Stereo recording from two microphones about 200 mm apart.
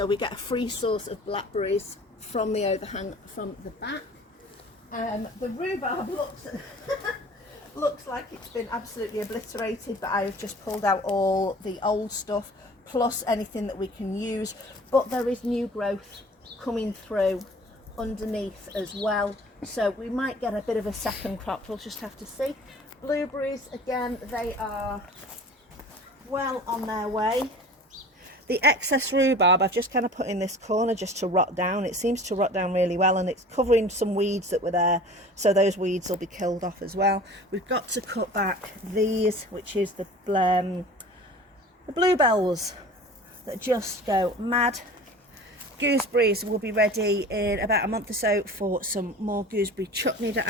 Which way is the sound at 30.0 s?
35° right (ahead or behind).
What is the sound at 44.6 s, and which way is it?
Speech, 35° right (ahead or behind).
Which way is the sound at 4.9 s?
40° left (ahead or behind).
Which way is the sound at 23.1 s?
15° left (ahead or behind).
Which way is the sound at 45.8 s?
55° right (ahead or behind).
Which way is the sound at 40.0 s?
40° right (ahead or behind).